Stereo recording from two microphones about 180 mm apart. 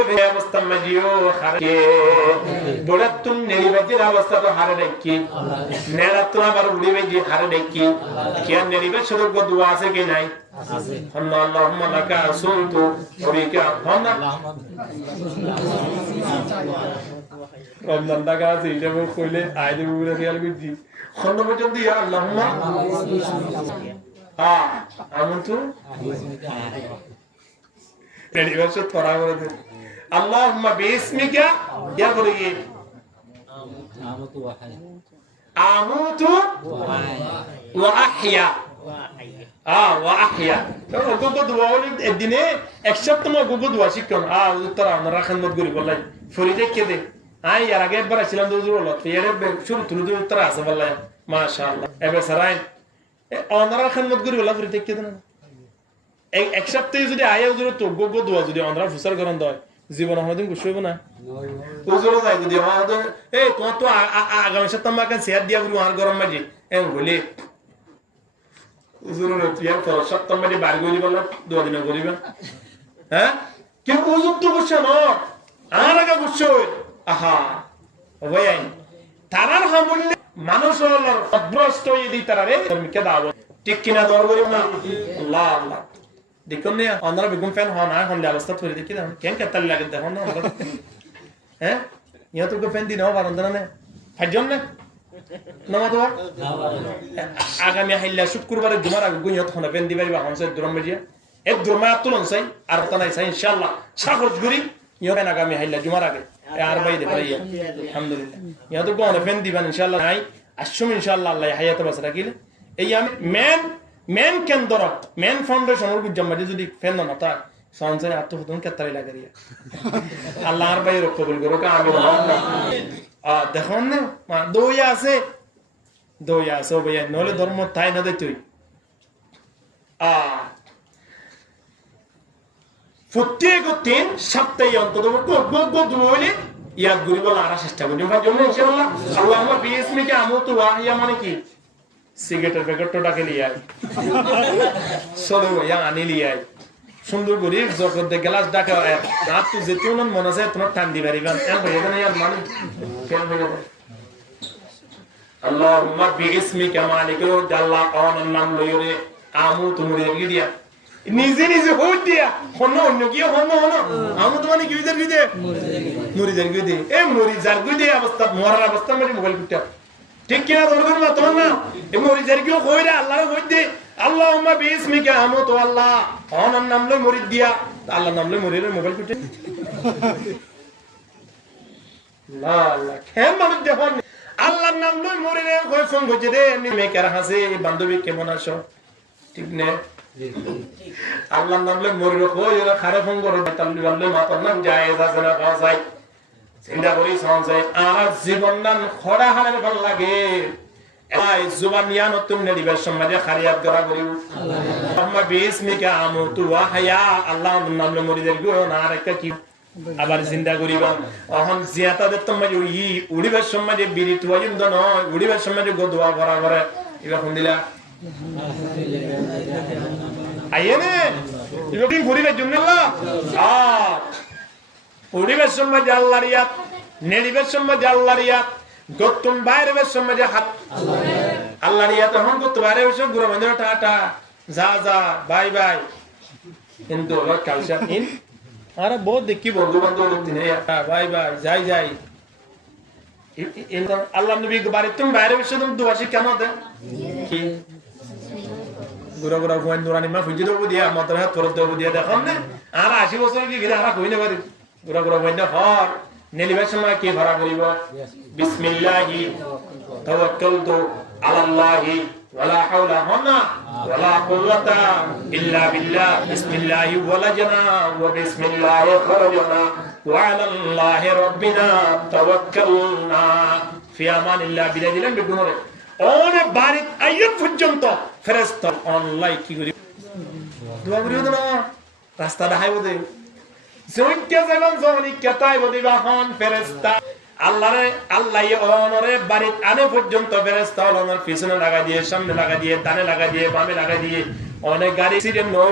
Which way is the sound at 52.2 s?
Centre (ahead or behind).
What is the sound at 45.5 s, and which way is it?
A man's voice, centre (ahead or behind).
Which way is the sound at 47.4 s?
Centre (ahead or behind).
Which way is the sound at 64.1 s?
15° left (ahead or behind).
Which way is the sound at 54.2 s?
Centre (ahead or behind).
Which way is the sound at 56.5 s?
5° right (ahead or behind).